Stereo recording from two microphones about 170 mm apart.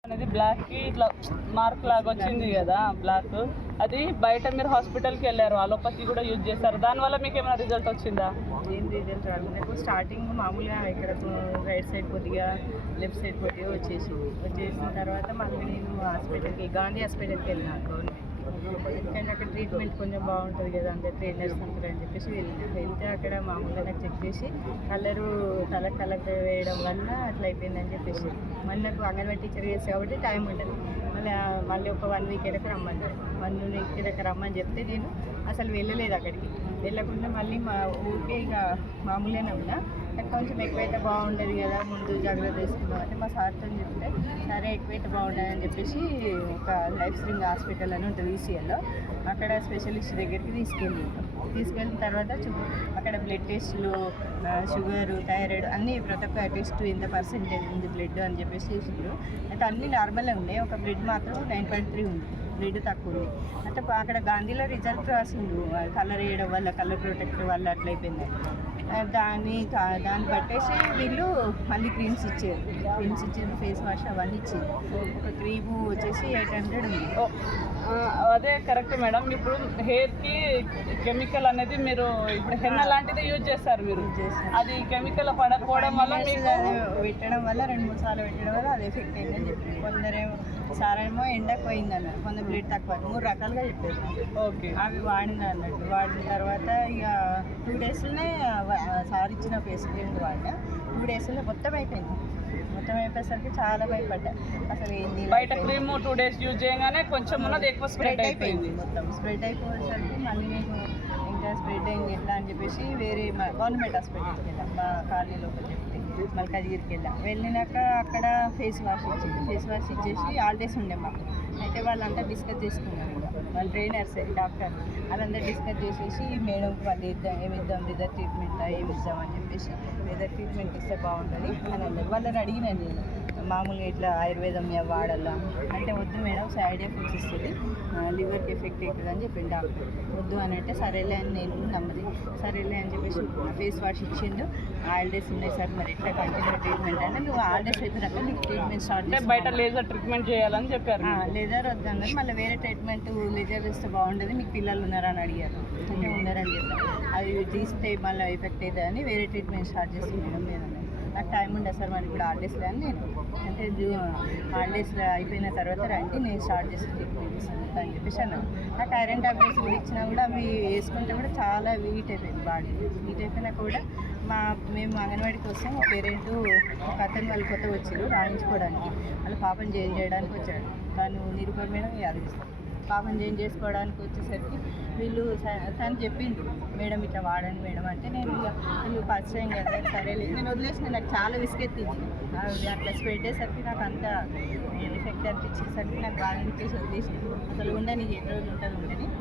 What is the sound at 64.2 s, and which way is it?
Speech, 45° left (ahead or behind).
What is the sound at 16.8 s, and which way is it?
Speech, 55° left (ahead or behind).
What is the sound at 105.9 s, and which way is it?
Speech, 25° left (ahead or behind).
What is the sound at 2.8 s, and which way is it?
Speech, centre (ahead or behind).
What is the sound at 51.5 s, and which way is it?
Speech, 50° left (ahead or behind).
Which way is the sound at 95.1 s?
45° left (ahead or behind).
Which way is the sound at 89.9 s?
40° left (ahead or behind).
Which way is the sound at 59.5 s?
45° left (ahead or behind).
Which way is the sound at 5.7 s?
30° left (ahead or behind).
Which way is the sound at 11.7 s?
60° left (ahead or behind).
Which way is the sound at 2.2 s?
25° left (ahead or behind).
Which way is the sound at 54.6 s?
45° left (ahead or behind).